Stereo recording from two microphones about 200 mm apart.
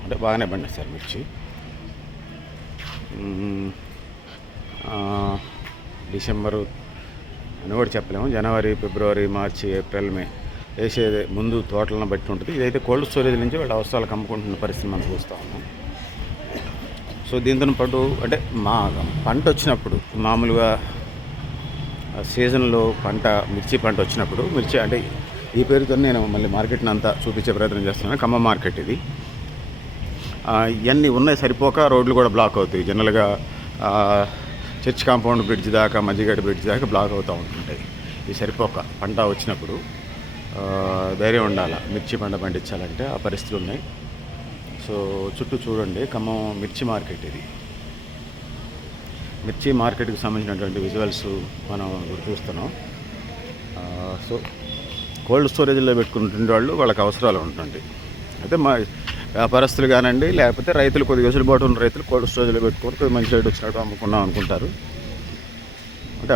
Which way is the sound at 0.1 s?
5° left (ahead or behind).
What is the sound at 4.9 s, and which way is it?
Speech, 5° right (ahead or behind).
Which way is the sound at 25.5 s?
20° left (ahead or behind).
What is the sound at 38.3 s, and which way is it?
Speech, 5° right (ahead or behind).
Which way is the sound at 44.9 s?
Centre (ahead or behind).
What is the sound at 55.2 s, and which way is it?
Speech, 15° right (ahead or behind).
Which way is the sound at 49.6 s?
10° right (ahead or behind).